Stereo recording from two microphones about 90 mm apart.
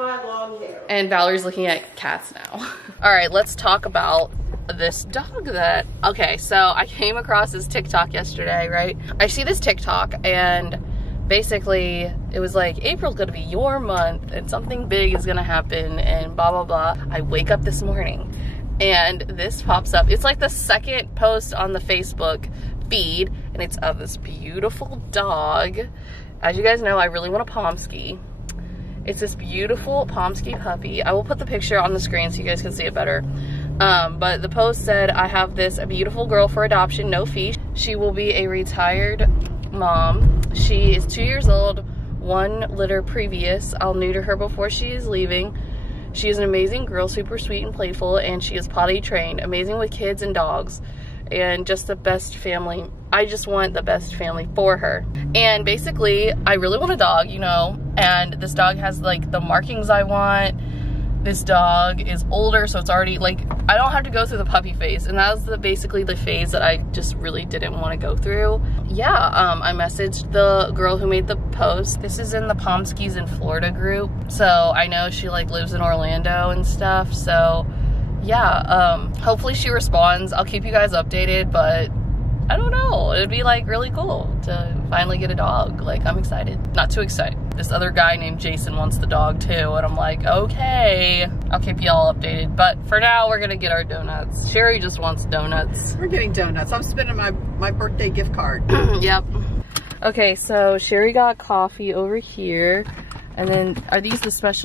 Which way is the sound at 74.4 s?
5° left (ahead or behind).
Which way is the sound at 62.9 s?
15° left (ahead or behind).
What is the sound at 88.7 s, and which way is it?
A woman's voice, 15° left (ahead or behind).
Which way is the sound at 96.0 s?
20° right (ahead or behind).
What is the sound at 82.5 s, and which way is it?
Speech, 10° left (ahead or behind).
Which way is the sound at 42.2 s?
15° left (ahead or behind).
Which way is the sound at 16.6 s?
5° right (ahead or behind).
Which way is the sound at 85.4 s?
Centre (ahead or behind).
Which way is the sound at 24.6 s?
15° left (ahead or behind).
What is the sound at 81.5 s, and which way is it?
Speech, centre (ahead or behind).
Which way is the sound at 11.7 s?
5° left (ahead or behind).